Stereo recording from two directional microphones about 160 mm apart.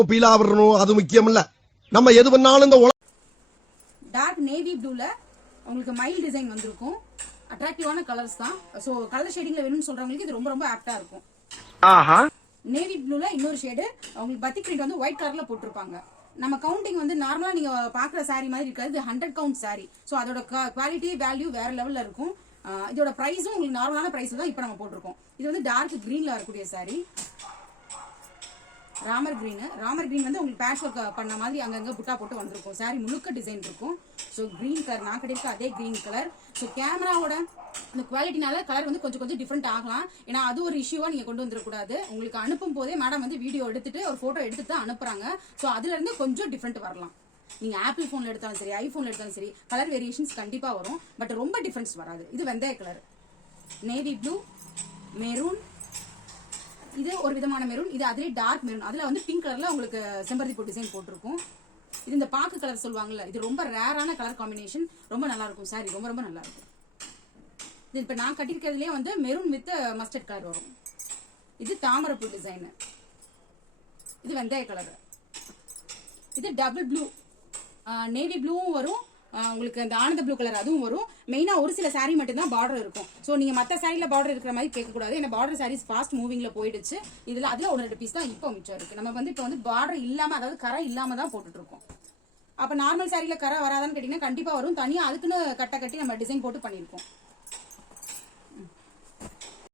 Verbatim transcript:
பீலா வரணும் அது முக்கியம் இல்ல. நம்ம எது பண்ணாலும் இந்த டார்க் நேவி ப்ளூல உங்களுக்கு மைல் டிசைன் வந்திருக்கும். அட்ராக்டிவான கலர்ஸ் தான். சோ கலர் ஷேடிங்ல வேணும்னு சொல்றவங்களுக்கு இது ரொம்ப ரொம்ப ஆப்டா இருக்கும். ஆஹா நேவி ப்ளூல இன்னொரு ஷேடு உங்களுக்கு பத்திக் பிரிண்ட் வந்து ஒயிட் கலர்ல போட்டுருப்பாங்க. நம்ம கவுண்டிங் வந்து நார்மலா நீங்க பாக்குற சாரி மாதிரி இருக்காது. இது ஹண்ட்ரட் கவுண்ட் சாரி. சோ அதோட குவாலிட்டி வேல்யூ வேற லெவல்ல இருக்கும். இதோட பிரைஸும் உங்களுக்கு நார்மலான பிரைஸ் தான் இப்ப நம்ம போட்டிருக்கோம். இது வந்து டார்க் கிரீன்ல வரக்கூடிய sorry. Ramar green Ramar green வந்து உங்களுக்கு பேட்ச் ஒர்க் பண்ண மாதிரி அங்கங்க புட்டா போட்டு வந்திருக்கும். சாரி முழுக்க டிசைன் இருக்கும். ஸோ கிரீன் கலர் நான் கிடைக்க அதே கிரீன் கலர். ஸோ கேமராவோட அந்த குவாலிட்டினால கலர் வந்து கொஞ்சம் கொஞ்சம் டிஃப்ரெண்ட் ஆகலாம். ஏன்னா அது ஒரு இஷ்யூவா நீங்க கொண்டு வந்துடக்கூடாது. உங்களுக்கு அனுப்பும் போதே மேடம் வந்து வீடியோ எடுத்துட்டு ஒரு போட்டோ எடுத்துட்டு தான் அனுப்புறாங்க. ஸோ அதுல இருந்து கொஞ்சம் டிஃப்ரெண்ட் வரலாம். நீங்க ஆப்பிள் போன்ல எடுத்தாலும் சரி ஐபோன்ல எடுத்தாலும் சரி கலர் வேரியேஷன்ஸ் கண்டிப்பா வரும். பட் ரொம்ப டிஃபரன்ஸ் வராது. இது வெந்தய கலர், நேவி ப்ளூ, மெரூன், இது ஒரு விதமான மெரூன், இது அதுலேயே டார்க் மெரூன். அதுல வந்து பிங்க் கலர்ல உங்களுக்கு செம்பருத்தி பூ டிசைன் போட்டிருக்கும். இது இந்த பாக்கு கலர் சொல்லுவாங்கல்ல, இது ரொம்ப ரேரான கலர் காம்பினேஷன். ரொம்ப நல்லா இருக்கும் சாரி, ரொம்ப ரொம்ப நல்லா இருக்கும். இது இப்ப நான் கட்டிருக்கிறதுலயே வந்து மெரூன் வித் மஸ்டர்ட் கலர் வரும். இது தாமரைப்பூ டிசைன். இது வெந்தய கலர். இது டபுள் ப்ளூ, நேவி ப்ளூவும் வரும், உங்களுக்கு அந்த ஆனந்த ப்ளூ கலர் அதுவும் வரும். மெயினா ஒரு சில சாரி மட்டும் தான் பார்டர் இருக்கும். ஸோ நீங்க மற்ற சாரியில பார்டர் இருக்கிற மாதிரி கேட்கக்கூடாது. ஏன்னா பார்டர் சாரீஸ் ஃபாஸ்ட் மூவிங்ல போயிடுச்சு. இதுல அதுல ஒரு ரெண்டு பீஸ் தான் இப்போ மிச்சம் இருக்கு. நம்ம வந்து இப்போ வந்து பார்டர் இல்லாம அதாவது கரை இல்லாம தான் போட்டுட்டு இருக்கோம். அப்ப நார்மல் சாரியில கரை வராதான்னு கேட்டீங்கன்னா கண்டிப்பா வரும். தனியா அதுக்குன்னு கட்ட கட்டி நம்ம டிசைன் போட்டு பண்ணிருக்கோம்.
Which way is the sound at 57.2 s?
25° right (ahead or behind).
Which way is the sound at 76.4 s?
30° right (ahead or behind).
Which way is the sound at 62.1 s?
25° right (ahead or behind).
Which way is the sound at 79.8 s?
40° right (ahead or behind).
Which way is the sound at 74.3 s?
30° right (ahead or behind).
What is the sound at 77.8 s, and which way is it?
A woman's voice, 30° right (ahead or behind).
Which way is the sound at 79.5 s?
60° right (ahead or behind).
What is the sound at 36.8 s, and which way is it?
A woman's voice, 30° right (ahead or behind).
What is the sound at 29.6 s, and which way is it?
A woman's voice, 25° right (ahead or behind).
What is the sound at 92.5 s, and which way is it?
A woman's voice, 30° right (ahead or behind).